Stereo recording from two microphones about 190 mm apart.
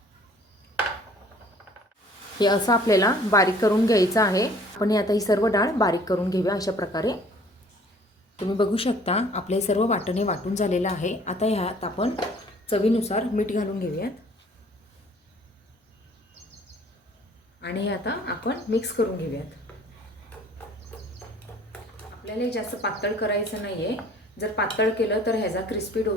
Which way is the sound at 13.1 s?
40° left (ahead or behind).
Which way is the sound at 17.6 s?
65° left (ahead or behind).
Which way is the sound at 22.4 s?
65° left (ahead or behind).